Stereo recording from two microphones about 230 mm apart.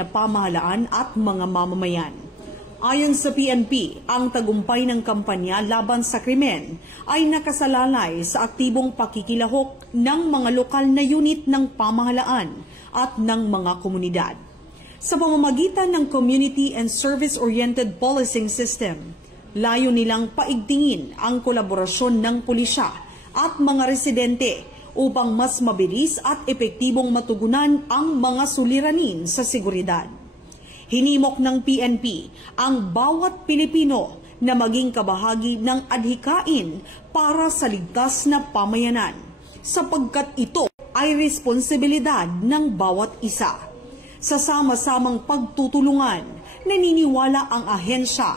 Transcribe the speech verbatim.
pamahalaan at mga mamamayan. Ayon sa P N P, ang tagumpay ng kampanya laban sa krimen ay nakasalalay sa aktibong pakikilahok ng mga lokal na unit ng pamahalaan at ng mga komunidad. Sa pamamagitan ng Community and Service-Oriented Policing System, layo nilang paigtingin ang kolaborasyon ng pulisya at mga residente upang mas mabilis at epektibong matugunan ang mga suliranin sa seguridad. Hinimok ng P N P ang bawat Pilipino na maging kabahagi ng adhikain para sa ligtas na pamayanan, sapagkat ito ay responsibilidad ng bawat isa. Sa sama-samang pagtutulungan, naniniwala ang ahensya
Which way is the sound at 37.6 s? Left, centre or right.
Centre.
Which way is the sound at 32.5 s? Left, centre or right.
Left.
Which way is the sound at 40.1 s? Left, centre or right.
Centre.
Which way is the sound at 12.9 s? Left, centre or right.
Centre.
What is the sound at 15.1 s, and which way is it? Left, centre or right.
A woman's voice, centre.